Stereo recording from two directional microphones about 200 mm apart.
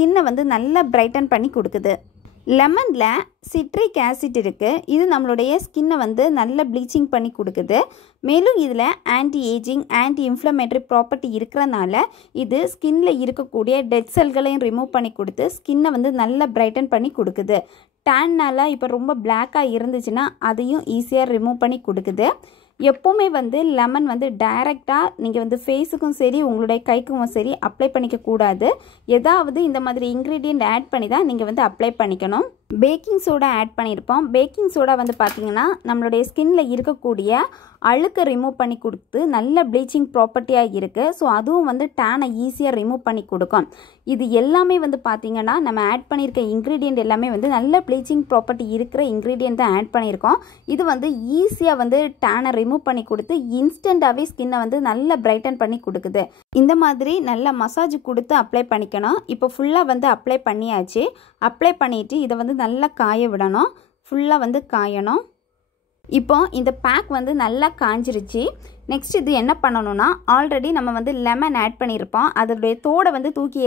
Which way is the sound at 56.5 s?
35° left (ahead or behind).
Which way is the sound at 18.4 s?
25° left (ahead or behind).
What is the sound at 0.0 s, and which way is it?
A woman's voice, 35° left (ahead or behind).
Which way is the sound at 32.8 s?
35° left (ahead or behind).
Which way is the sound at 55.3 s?
20° left (ahead or behind).